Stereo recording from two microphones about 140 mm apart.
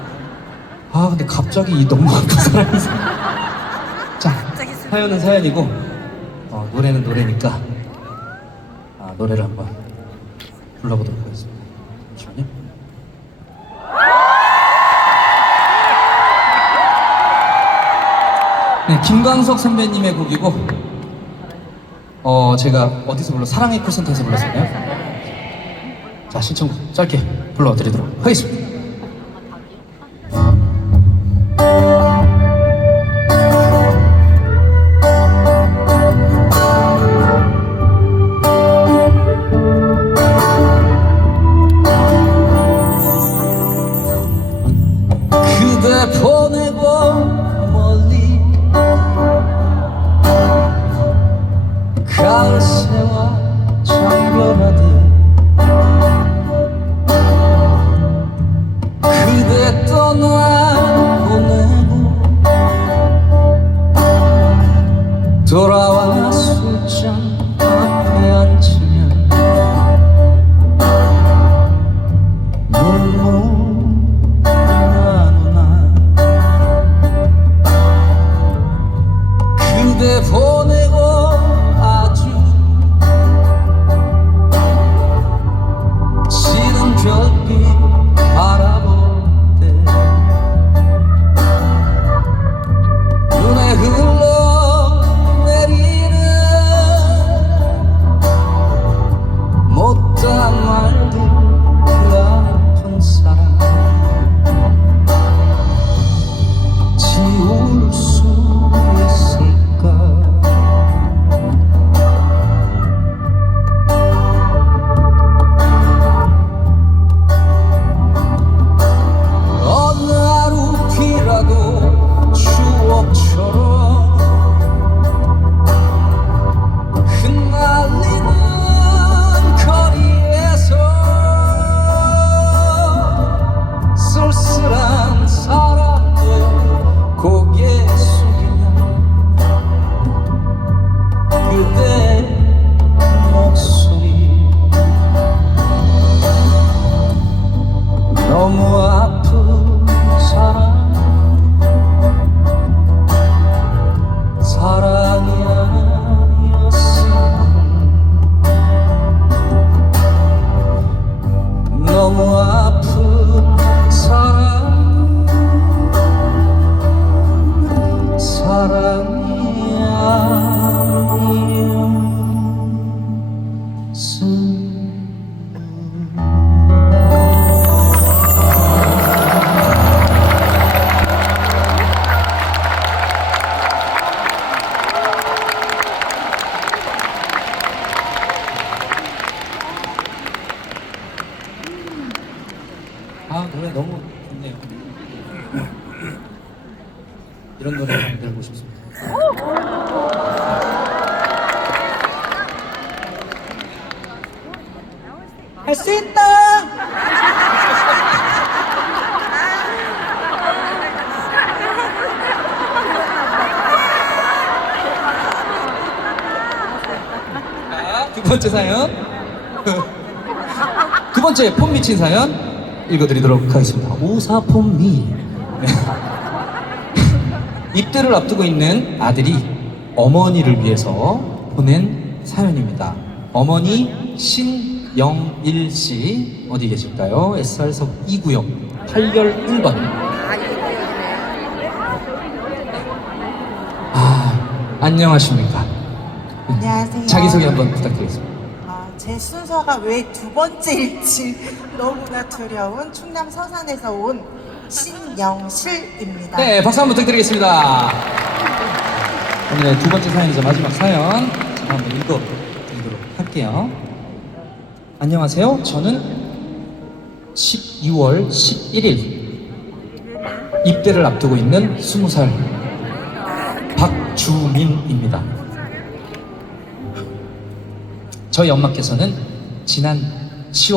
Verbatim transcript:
아 근데 갑자기 이 너무 아픈 사람이서. 자, 사연은 사연이고 어, 노래는 노래니까 아, 노래를 한번 불러보도록 하겠습니다. 잠시만요. 네, 김광석 선배님의 곡이고 어 제가 어디서 불러? 사랑의 콜센터에서 불렀었나요? 자, 신청곡 짧게 불러드리도록 하겠습니다. 그대 보내고 멀리 가을새와 장별하듯 그대 떠나보내고 돌아와 술잔 앞에 앉으면 눈물 나누나 그대 보내고 아주 지는 별빛 바라볼 때 눈에 흘러내리는 못다한 말들 그 아픈 사랑 지울 수 있을까. 어느 하루 비라도 추억처럼 흩날리는 거리에서 쓸쓸한 사람들 고개 숙이면 그대 목소리 너무 아픈 사랑 사랑이 아니었으면 너무 아픈 사랑 사랑이 아니었으면. 아, 노래 너무 좋네요. 이런 노래 만들고 싶습니다. 할 수 있다! 자, 두 번째 사연. 두 번째 폼 미친 사연 읽어드리도록 하겠습니다. 오사폼미. 네. 입대를 앞두고 있는 아들이 어머니를 위해서 보낸 사연입니다. 어머니 신영일씨 어디 계실까요? 에스알석 이 구역 팔열 일 번. 아, 안녕하십니까. 안녕하세요. 자기소개 한번 부탁드리겠습니다. 아, 제 순서가 왜 두 번째일지 너무나 두려운 충남 서산에서 온 신영실입니다. 네, 박수 한번 부탁드리겠습니다. 오늘의 두 번째 사연이자 마지막 사연 제가 한번 읽어드리도록 할게요. 안녕하세요. 저는 십이월 십일일 입대를 앞두고 있는 스무 살 박주민입니다. 저희 엄마께서는 지난 시월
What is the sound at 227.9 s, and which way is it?
A man's voice, 30° left (ahead or behind).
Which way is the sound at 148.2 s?
30° left (ahead or behind).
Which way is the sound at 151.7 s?
30° left (ahead or behind).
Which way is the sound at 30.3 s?
30° left (ahead or behind).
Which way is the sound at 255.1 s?
25° left (ahead or behind).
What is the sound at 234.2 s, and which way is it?
Music, 30° left (ahead or behind).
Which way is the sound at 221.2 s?
30° left (ahead or behind).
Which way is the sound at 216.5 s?
10° left (ahead or behind).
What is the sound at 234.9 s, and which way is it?
A man's voice, 30° left (ahead or behind).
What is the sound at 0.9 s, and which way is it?
A man's voice, 30° left (ahead or behind).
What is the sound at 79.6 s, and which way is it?
Music, 30° left (ahead or behind).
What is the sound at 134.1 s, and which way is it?
Music, 30° left (ahead or behind).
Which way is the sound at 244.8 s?
25° left (ahead or behind).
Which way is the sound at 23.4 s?
30° left (ahead or behind).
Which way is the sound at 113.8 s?
30° left (ahead or behind).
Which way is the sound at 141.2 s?
30° left (ahead or behind).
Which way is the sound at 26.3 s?
30° left (ahead or behind).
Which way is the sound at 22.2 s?
30° left (ahead or behind).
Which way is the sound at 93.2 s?
30° left (ahead or behind).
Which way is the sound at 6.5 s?
25° left (ahead or behind).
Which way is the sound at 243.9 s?
30° left (ahead or behind).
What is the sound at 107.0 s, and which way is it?
Music, 30° left (ahead or behind).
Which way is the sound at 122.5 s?
30° left (ahead or behind).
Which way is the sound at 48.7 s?
30° left (ahead or behind).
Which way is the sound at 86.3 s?
30° left (ahead or behind).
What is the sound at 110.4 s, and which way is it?
Music, 30° left (ahead or behind).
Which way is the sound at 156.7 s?
30° left (ahead or behind).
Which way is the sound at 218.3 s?
30° left (ahead or behind).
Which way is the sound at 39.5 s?
25° left (ahead or behind).